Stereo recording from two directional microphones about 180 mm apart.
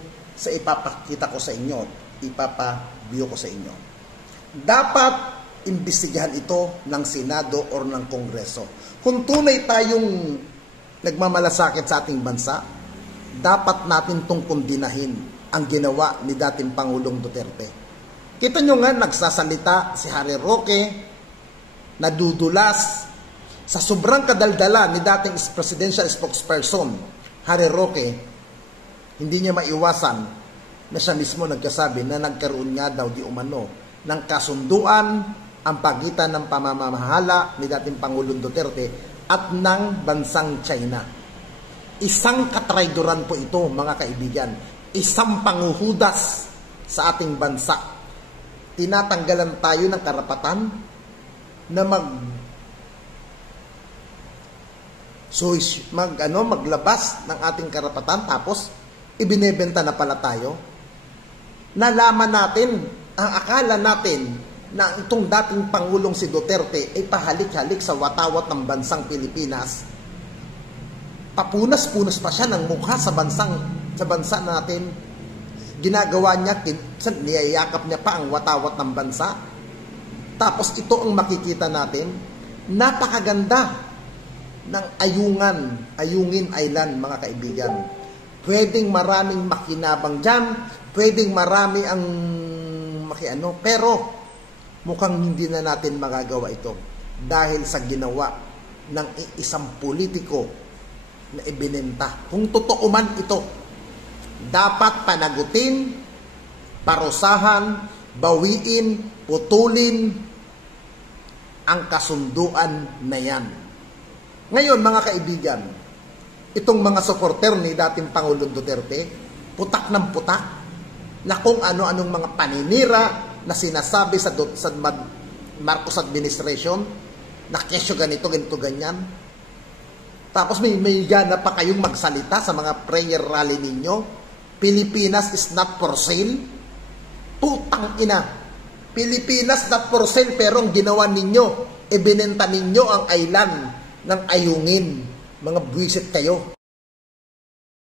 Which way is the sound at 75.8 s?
25° right (ahead or behind).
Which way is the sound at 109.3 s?
35° right (ahead or behind).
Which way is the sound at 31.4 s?
20° right (ahead or behind).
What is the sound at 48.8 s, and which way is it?
Speech, 25° right (ahead or behind).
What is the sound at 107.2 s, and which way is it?
Speech, 25° right (ahead or behind).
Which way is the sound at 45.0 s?
35° right (ahead or behind).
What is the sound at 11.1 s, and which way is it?
Speech, 25° right (ahead or behind).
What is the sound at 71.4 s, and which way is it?
A man's voice, 30° right (ahead or behind).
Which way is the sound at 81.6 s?
30° right (ahead or behind).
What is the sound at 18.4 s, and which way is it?
Speech, 20° right (ahead or behind).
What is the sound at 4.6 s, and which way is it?
Speech, 25° right (ahead or behind).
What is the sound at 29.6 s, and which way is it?
A man's voice, 10° right (ahead or behind).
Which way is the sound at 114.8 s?
20° right (ahead or behind).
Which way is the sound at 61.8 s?
25° right (ahead or behind).